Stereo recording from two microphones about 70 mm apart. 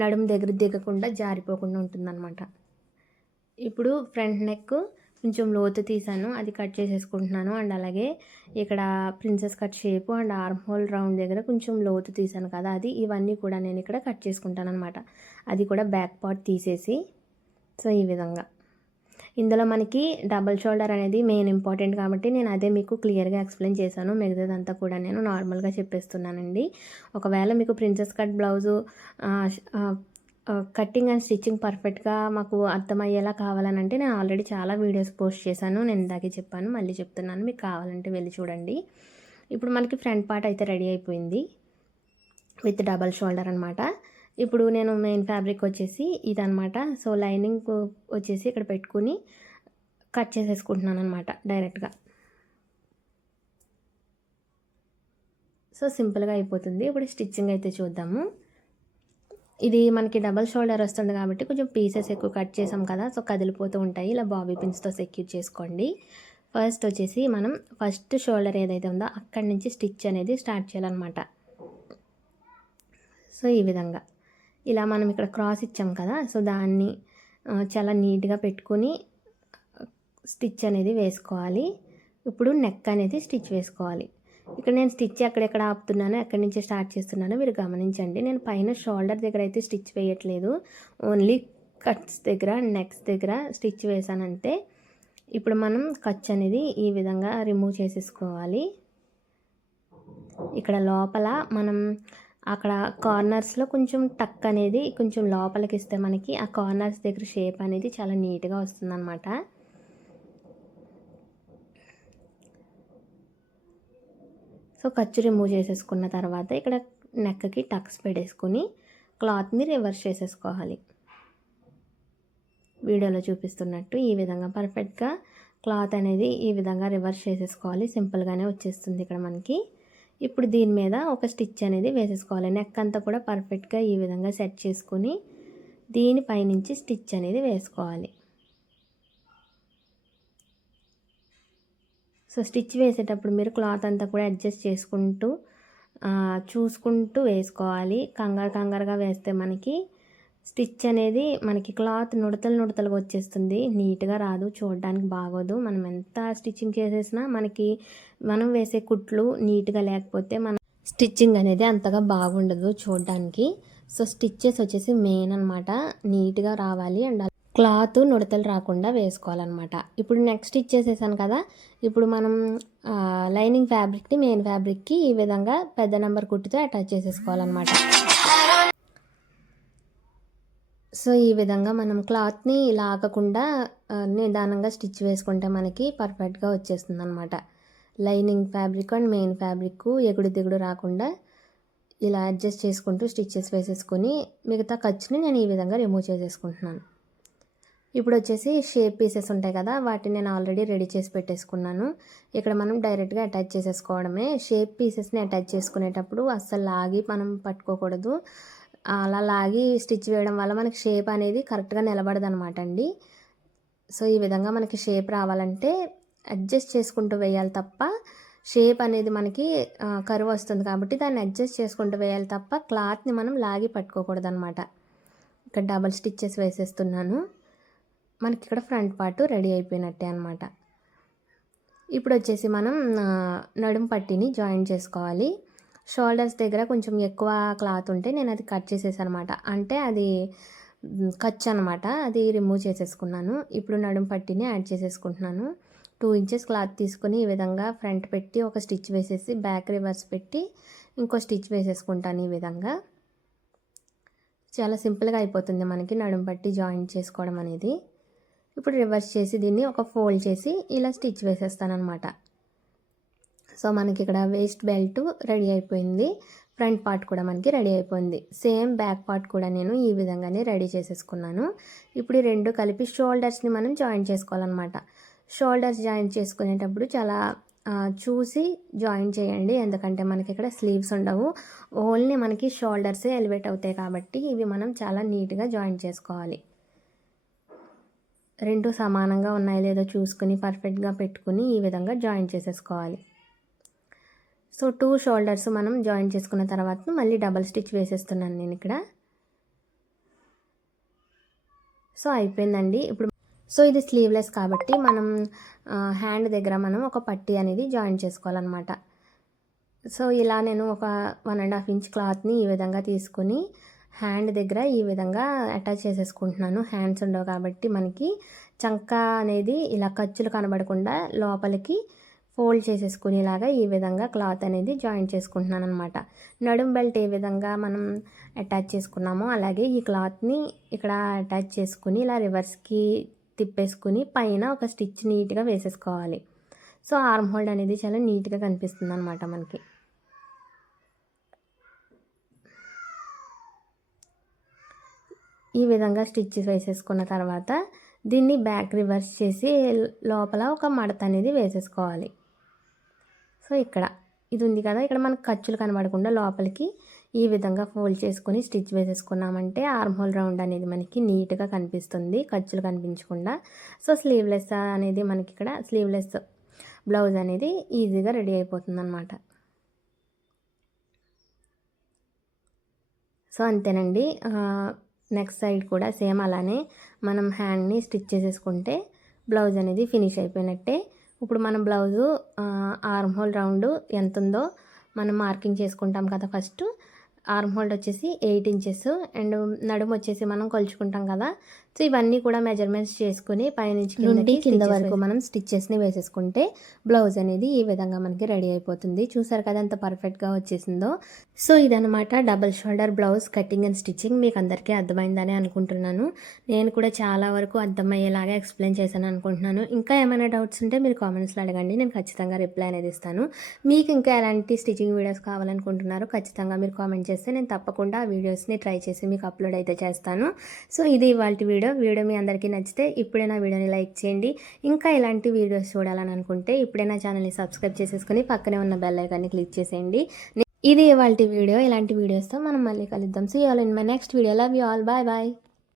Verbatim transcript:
నడుము దగ్గర దిగకుండా జారిపోకుండా ఉంటుందన్నమాట. ఇప్పుడు ఫ్రంట్ నెక్ కొంచెం లోతు తీసాను, అది కట్ చేసేసుకుంటున్నాను. అండ్ అలాగే ఇక్కడ princess cut shape and arm whole round దగ్గర కొంచెం లోతు తీసాను కదా, అది ఇవన్నీ కూడా నేను ఇక్కడ కట్ చేసుకుంటాను అనమాట. అది కూడా బ్యాక్ పార్ట్ తీసేసి, సో ఈ విధంగా. ఇందులో మనకి డబల్ షోల్డర్ అనేది మెయిన్ ఇంపార్టెంట్ కాబట్టి నేను అదే మీకు క్లియర్గా ఎక్స్ప్లెయిన్ చేశాను. మిగతాదంతా కూడా నేను నార్మల్గా చెప్పేస్తున్నానండి. ఒకవేళ మీకు princess cut blouse cutting and stitching పర్ఫెక్ట్గా మాకు అర్థమయ్యేలా కావాలనంటే నేను ఆల్రెడీ చాలా వీడియోస్ పోస్ట్ చేశాను. నేను ఇందాకే చెప్పాను, మళ్ళీ చెప్తున్నాను, మీకు కావాలంటే వెళ్ళి చూడండి. ఇప్పుడు మనకి ఫ్రంట్ పార్ట్ అయితే రెడీ అయిపోయింది విత్ డబల్ షోల్డర్ అనమాట. ఇప్పుడు నేను మెయిన్ ఫ్యాబ్రిక్ వచ్చేసి ఇదనమాట. సో లైనింగ్ వచ్చేసి ఇక్కడ పెట్టుకుని కట్ చేసేసుకుంటున్నాను అనమాట డైరెక్ట్గా. సో సింపుల్గా అయిపోతుంది. ఇప్పుడు స్టిచ్చింగ్ అయితే చూద్దాము. ఇది మనకి డబల్ షోల్డర్ వస్తుంది కాబట్టి కొంచెం పీసెస్ ఎక్కువ కట్ చేసాం కదా, సో కదిలిపోతూ ఉంటాయి. ఇలా బాబీ పిన్స్తో సెక్యూర్ చేసుకోండి. ఫస్ట్ వచ్చేసి మనం ఫస్ట్ షోల్డర్ ఏదైతే ఉందో అక్కడి నుంచి స్టిచ్ అనేది స్టార్ట్ చేయాలన్నమాట. సో ఈ విధంగా ఇలా మనం ఇక్కడ క్రాస్ ఇచ్చాం కదా, సో దాన్ని చాలా నీట్గా పెట్టుకుని స్టిచ్ అనేది వేసుకోవాలి. ఇప్పుడు నెక్ అనేది స్టిచ్ వేసుకోవాలి. ఇక్కడ నేను స్టిచ్ ఎక్కడెక్కడ ఆపుతున్నానో ఎక్కడి నుంచి స్టార్ట్ చేస్తున్నానో మీరు గమనించండి. నేను పైన షోల్డర్ దగ్గర అయితే స్టిచ్ వేయట్లేదు, ఓన్లీ కట్స్ దగ్గర నెక్స్ దగ్గర స్టిచ్ వేసానంతే. ఇప్పుడు మనం కట్స్ అనేది ఈ విధంగా రిమూవ్ చేసేసుకోవాలి. ఇక్కడ లోపల మనం అక్కడ కార్నర్స్లో కొంచెం టక్ అనేది కొంచెం లోపలికి ఇస్తే మనకి ఆ కార్నర్స్ దగ్గర షేప్ అనేది చాలా నీట్గా వస్తుందన్నమాట. సో ఖర్చు రిమూవ్ చేసేసుకున్న తర్వాత ఇక్కడ నెక్కి టక్స్ పెట్టేసుకుని క్లాత్ని రివర్స్ చేసేసుకోవాలి. వీడియోలో చూపిస్తున్నట్టు ఈ విధంగా పర్ఫెక్ట్గా క్లాత్ అనేది ఈ విధంగా రివర్స్ చేసేసుకోవాలి. సింపుల్గానే వచ్చేస్తుంది ఇక్కడ మనకి. ఇప్పుడు దీని మీద ఒక స్టిచ్ అనేది వేసేసుకోవాలి. నెక్ అంతా కూడా పర్ఫెక్ట్గా ఈ విధంగా సెట్ చేసుకుని దీనిపైనుంచి స్టిచ్ అనేది వేసుకోవాలి. సో స్టిచ్ వేసేటప్పుడు మీరు క్లాత్ అంతా కూడా అడ్జస్ట్ చేసుకుంటూ చూసుకుంటూ వేసుకోవాలి. కంగారు కంగారుగా వేస్తే మనకి స్టిచ్ అనేది మనకి క్లాత్ నుడతలు నుడతలుగా వచ్చేస్తుంది, నీట్గా రాదు, చూడడానికి బాగోదు. మనం ఎంత స్టిచ్చింగ్ చేసేసినా మనకి మనం వేసే కుట్లు నీట్గా లేకపోతే మన స్టిచ్చింగ్ అనేది అంతగా బాగుండదు చూడడానికి. సో స్టిచ్చెస్ వచ్చేసి మెయిన్ అనమాట, నీట్గా రావాలి అండ్ క్లాత్ నుడతలు రాకుండా వేసుకోవాలన్నమాట. ఇప్పుడు నెక్స్ట్ స్టిచ్ చేసేసాను కదా, ఇప్పుడు మనం లైనింగ్ ఫ్యాబ్రిక్ని మెయిన్ ఫ్యాబ్రిక్కి ఈ విధంగా పెద్ద నెంబర్ కుట్టుతో అటాచ్ చేసేసుకోవాలన్నమాట. సో ఈ విధంగా మనం క్లాత్ని లాగకుండా నిదానంగా స్టిచ్ వేసుకుంటే మనకి పర్ఫెక్ట్గా వచ్చేస్తుంది అనమాట. Lining fabric and main fabric ఎగుడు దిగుడు రాకుండా ఇలా అడ్జస్ట్ చేసుకుంటూ స్టిచ్చెస్ వేసేసుకొని మిగతా ఖర్చుని నేను ఈ విధంగా రిమూవ్ చేసేసుకుంటున్నాను. ఇప్పుడు వచ్చేసి షేప్ పీసెస్ ఉంటాయి కదా, వాటిని నేను ఆల్రెడీ రెడీ చేసి పెట్టేసుకున్నాను. ఇక్కడ మనం డైరెక్ట్గా అటాచ్ చేసేసుకోవడమే. షేప్ పీసెస్ని అటాచ్ చేసుకునేటప్పుడు అస్సలు లాగి మనం పట్టుకోకూడదు. అలా లాగి స్టిచ్ వేయడం వల్ల మనకి షేప్ అనేది కరెక్ట్గా నిలబడదు అనమాట అండి. సో ఈ విధంగా మనకి షేప్ రావాలంటే అడ్జస్ట్ చేసుకుంటూ వేయాలి తప్ప, షేప్ అనేది మనకి కరువు వస్తుంది కాబట్టి దాన్ని అడ్జస్ట్ చేసుకుంటూ వేయాలి తప్ప క్లాత్ని మనం లాగి పట్టుకోకూడదు అనమాట. ఇక్కడ డబల్ స్టిచ్చెస్ వేసేస్తున్నాను. మనకి ఇక్కడ ఫ్రంట్ పార్ట్ రెడీ అయిపోయినట్టే అనమాట. ఇప్పుడు వచ్చేసి మనం నడుము పట్టిని జాయిన్ చేసుకోవాలి. షోల్డర్స్ దగ్గర కొంచెం ఎక్కువ క్లాత్ ఉంటే నేను అది కట్ చేసేసాను అనమాట. అంటే అది ఖర్చు అనమాట, అది రిమూవ్ చేసేసుకున్నాను. ఇప్పుడు నడుము పట్టిని యాడ్ చేసేసుకుంటున్నాను. టూ ఇంచెస్ క్లాత్ తీసుకొని ఈ విధంగా ఫ్రంట్ పెట్టి ఒక స్టిచ్ వేసేసి బ్యాక్ రివర్స్ పెట్టి ఇంకో స్టిచ్ వేసేసుకుంటాను. ఈ విధంగా చాలా సింపుల్గా అయిపోతుంది మనకి నడుము పట్టి జాయిన్ చేసుకోవడం అనేది. ఇప్పుడు రివర్స్ చేసి దీన్ని ఒక ఫోల్డ్ చేసి ఇలా స్టిచ్ వేసేస్తాను అనమాట. సో మనకి ఇక్కడ వేస్ట్ బెల్ట్ రెడీ అయిపోయింది, ఫ్రంట్ పార్ట్ కూడా మనకి రెడీ అయిపోయింది. సేమ్ బ్యాక్ పార్ట్ కూడా నేను ఈ విధంగానే రెడీ చేసేసుకున్నాను. ఇప్పుడు ఈ రెండు కలిపి షోల్డర్స్ని మనం జాయిన్ చేసుకోవాలన్నమాట. షోల్డర్స్ జాయిన్ చేసుకునేటప్పుడు చాలా చూసి జాయిన్ చేయండి, ఎందుకంటే మనకి ఇక్కడ స్లీవ్స్ ఉండవు, ఓన్లీ మనకి షోల్డర్సే ఎలివేట్ అవుతాయి కాబట్టి ఇవి మనం చాలా నీట్గా జాయిన్ చేసుకోవాలి. రెండు సమానంగా ఉన్నాయో లేదో చూసుకుని పర్ఫెక్ట్గా పెట్టుకుని ఈ విధంగా జాయిన్ చేసేసుకోవాలి. సో టూ షోల్డర్స్ మనం జాయిన్ చేసుకున్న తర్వాత మళ్ళీ డబల్ స్టిచ్ వేసేస్తున్నాను నేను ఇక్కడ. సో అయిపోయిందండి. ఇప్పుడు సో ఇది స్లీవ్లెస్ కాబట్టి మనం హ్యాండ్ దగ్గర మనం ఒక పట్టీ అనేది జాయిన్ చేసుకోవాలన్నమాట. సో ఇలా నేను ఒక వన్ అండ్ హాఫ్ ఇంచ్ క్లాత్ని ఈ విధంగా తీసుకొని హ్యాండ్ దగ్గర ఈ విధంగా అటాచ్ చేసేసుకుంటున్నాను. హ్యాండ్స్ ఉండవు కాబట్టి మనకి చంక అనేది ఇలా ఖర్చులు కనబడకుండా లోపలికి ఫోల్డ్ చేసేసుకునేలాగా ఈ విధంగా క్లాత్ అనేది జాయిన్ చేసుకుంటున్నాను అనమాట. నడుం బెల్ట్ ఏ విధంగా మనం అటాచ్ చేసుకున్నామో అలాగే ఈ క్లాత్ని ఇక్కడ అటాచ్ చేసుకుని ఇలా రివర్స్కి తిప్పేసుకుని పైన ఒక స్టిచ్ నీట్గా వేసేసుకోవాలి. సో ఆర్మ్ హోల్డ్ అనేది చాలా నీట్గా కనిపిస్తుంది అనమాట మనకి. ఈ విధంగా స్టిచ్ వేసేసుకున్న తర్వాత దీన్ని బ్యాక్ రివర్స్ చేసి లోపల ఒక మడత అనేది వేసేసుకోవాలి. సో ఇక్కడ ఇది ఉంది కదా, ఇక్కడ మనకు ఖర్చులు కనబడకుండా లోపలికి ఈ విధంగా ఫోల్డ్ చేసుకొని స్టిచ్ వేసేసుకున్నామంటే ఆర్మ్ హోల్ రౌండ్ అనేది మనకి నీట్గా కనిపిస్తుంది, ఖర్చులు కనిపించకుండా. సో స్లీవ్లెస్ అనేది మనకి ఇక్కడ స్లీవ్లెస్ బ్లౌజ్ అనేది ఈజీగా రెడీ అయిపోతుంది అనమాట. సో అంతేనండి. నెక్స్ట్ సైడ్ కూడా సేమ్ అలానే మనం హ్యాండ్ని స్టిచ్ చేసేసుకుంటే బ్లౌజ్ అనేది ఫినిష్ అయిపోయినట్టే. ఇప్పుడు మనం బ్లౌజు ఆర్మ్ హోల్ రౌండ్ ఎంత ఉందో మనం మార్కింగ్ చేసుకుంటాం కదా. ఫస్ట్ ఆర్మ్ హోల్డ్ వచ్చేసి ఎయిట్ ఇంచెస్ అండ్ నడుము వచ్చేసి మనం కొలుచుకుంటాం కదా. సో ఇవన్నీ కూడా మెజర్మెంట్స్ చేసుకుని పైనుంచి నుండి కింద వరకు మనం స్టిచ్చెస్ని వేసేసుకుంటే బ్లౌజ్ అనేది ఈ విధంగా మనకి రెడీ అయిపోతుంది. చూసారు కదా ఎంత పర్ఫెక్ట్గా వచ్చేసిందో. సో ఇదనమాట double shoulder blouse cutting and stitching. మీకు అందరికీ అర్థమైందని అనుకుంటున్నాను. నేను కూడా చాలా వరకు అర్థమయ్యేలాగా ఎక్స్ప్లెయిన్ చేశాను అనుకుంటున్నాను. ఇంకా ఏమైనా డౌట్స్ ఉంటే మీరు కామెంట్స్లో అడగండి, నేను ఖచ్చితంగా రిప్లై అనేది ఇస్తాను. మీకు ఇంకా ఎలాంటి స్టిచ్చింగ్ వీడియోస్ కావాలనుకుంటున్నారో ఖచ్చితంగా మీరు కామెంట్ చేస్తే నేను తప్పకుండా ఆ వీడియోస్ని ట్రై చేసి మీకు అప్లోడ్ అయితే చేస్తాను. సో ఇది ఇవాళ వీడియో వీడియో మీ అందరికీ నచ్చితే ఇప్పుడే నా వీడియోని లైక్ చేయండి. ఇంకా ఇలాంటి వీడియోస్ చూడాలని అనుకుంటే ఇప్పుడే నా ఛానల్ని సబ్స్క్రైబ్ చేసేసుకుని పక్కనే ఉన్న బెల్ ఐకాన్ని క్లిక్ చేసేయండి. ఇది ఇవాళ వీడియో. ఇలాంటి వీడియోస్తో మనం మళ్ళీ కలుద్దాం. See you all in my next video. Love you all. Bye bye.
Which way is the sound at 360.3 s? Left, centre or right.
Right.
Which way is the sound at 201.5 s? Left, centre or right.
Right.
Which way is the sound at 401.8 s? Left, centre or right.
Right.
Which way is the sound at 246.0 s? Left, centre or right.
Right.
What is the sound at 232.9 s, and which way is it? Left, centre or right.
A woman's voice, right.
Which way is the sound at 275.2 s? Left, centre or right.
Right.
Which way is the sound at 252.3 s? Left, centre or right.
Right.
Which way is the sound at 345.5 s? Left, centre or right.
Right.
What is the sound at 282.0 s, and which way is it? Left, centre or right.
Speech, centre.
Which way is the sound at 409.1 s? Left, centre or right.
Right.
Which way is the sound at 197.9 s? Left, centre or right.
Right.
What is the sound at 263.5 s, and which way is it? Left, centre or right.
A woman's voice, right.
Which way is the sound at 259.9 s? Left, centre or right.
Right.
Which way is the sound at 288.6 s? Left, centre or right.
Right.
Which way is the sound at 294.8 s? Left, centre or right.
Right.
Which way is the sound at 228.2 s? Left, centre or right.
Right.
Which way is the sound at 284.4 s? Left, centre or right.
Right.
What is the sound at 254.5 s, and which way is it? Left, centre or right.
A woman's voice, right.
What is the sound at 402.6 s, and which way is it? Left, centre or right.
Speech, right.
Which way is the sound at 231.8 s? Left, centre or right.
Right.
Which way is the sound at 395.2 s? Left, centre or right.
Right.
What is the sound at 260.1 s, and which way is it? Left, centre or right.
A woman's voice, right.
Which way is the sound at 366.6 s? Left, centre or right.
Right.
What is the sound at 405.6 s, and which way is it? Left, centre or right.
A woman's voice, right.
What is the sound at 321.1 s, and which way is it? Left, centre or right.
A woman's voice, right.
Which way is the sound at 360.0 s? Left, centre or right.
Right.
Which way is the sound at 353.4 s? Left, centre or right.
Right.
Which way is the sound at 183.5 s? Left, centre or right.
Right.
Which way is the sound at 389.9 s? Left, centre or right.
Centre.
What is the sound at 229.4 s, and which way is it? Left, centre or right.
A woman's voice, right.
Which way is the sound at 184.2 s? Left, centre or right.
Right.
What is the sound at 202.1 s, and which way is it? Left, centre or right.
A woman's voice, right.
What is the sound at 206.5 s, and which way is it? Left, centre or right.
A woman's voice, right.